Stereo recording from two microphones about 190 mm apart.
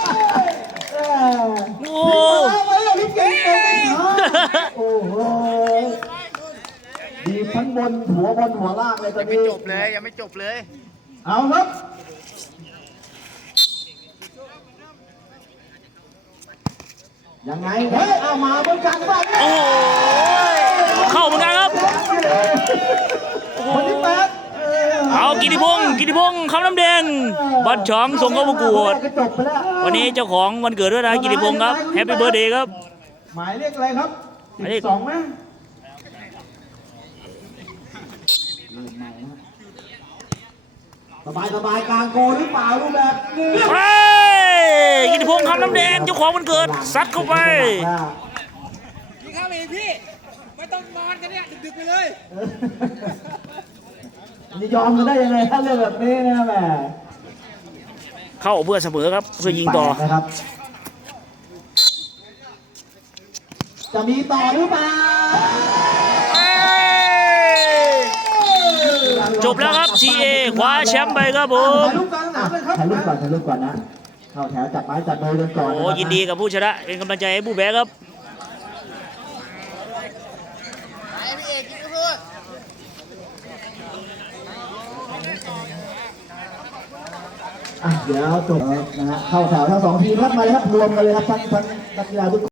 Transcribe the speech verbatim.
โอ้โอ้โหดีทั้งบนหัวบนหัวล่างเลยตอนนี้ยังไม่จบเลยยังไม่จบเลยเอาครับยังไงเฮ้ยเอามาบนกลางบ้านโอ้เข้าเหมือนกันครับคนที่แปดเอากิติพงศ์กิติพงศ์คำน้ำแดงบัตรช้องส่งเข้าประกวดวันนี้เจ้าของวันเกิดด้วยนะกิติพงศ์ครับแฮปปี้เบิร์ธเดย์ครับหมายเลขอะไรครับสิบสองไหมสบายสบายกลางโกหรือเปล่ารูปแบบเฮ้ยกิติพงศ์คำน้ำแดงเจ้าของวันเกิดซัดเข้าไปยิงเข้าไปพี่ไม่ต้องนอนกันเนี่ยดึกๆไปเลยจะยอมกันได้ยังไงถ้าเรื่องแบบนี้นะแม่เข้าเพื่อเสมอครับเพื่อยิงต่อนะครับจะมีต่อหรือเปล่าจบแล้วครับ ที เอ คว้าแชมป์ไปครับผมถ่ายรูปก่อนถ่ายรูปก่อนถ่ายรูปก่อนนะเข้าแถวจับไม้จับมือกันก่อนโอ้ยินดีกับผู้ชนะเป็นกำลังใจให้ผู้แพ้ครับเดี๋ยวจบนะฮะเข้าแถวทั้งสองทีมครับมาเลยครับรวมกันเลยครับทั้งทั้งนักกีฬาทุกคน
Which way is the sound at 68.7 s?
40° left (ahead or behind).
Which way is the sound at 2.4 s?
25° left (ahead or behind).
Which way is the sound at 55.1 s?
10° left (ahead or behind).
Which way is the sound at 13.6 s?
65° left (ahead or behind).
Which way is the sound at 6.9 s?
Centre (ahead or behind).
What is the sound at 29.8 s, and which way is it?
A man's voice, centre (ahead or behind).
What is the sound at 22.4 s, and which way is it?
Run, 20° right (ahead or behind).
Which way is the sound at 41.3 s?
30° right (ahead or behind).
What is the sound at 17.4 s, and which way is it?
Speech, 20° right (ahead or behind).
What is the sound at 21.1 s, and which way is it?
Run, 5° left (ahead or behind).